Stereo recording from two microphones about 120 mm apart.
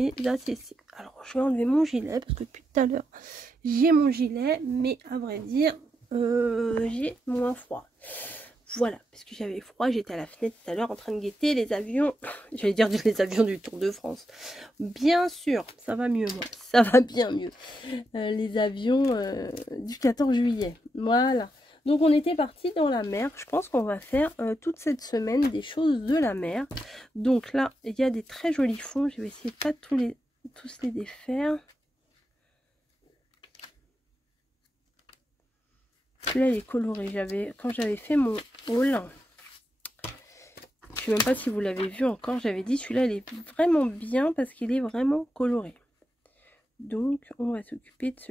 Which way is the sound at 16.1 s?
Centre (ahead or behind).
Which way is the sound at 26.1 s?
15° left (ahead or behind).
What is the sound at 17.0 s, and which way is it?
A woman's voice, 35° left (ahead or behind).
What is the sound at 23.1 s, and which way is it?
Speech, 25° left (ahead or behind).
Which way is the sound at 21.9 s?
55° left (ahead or behind).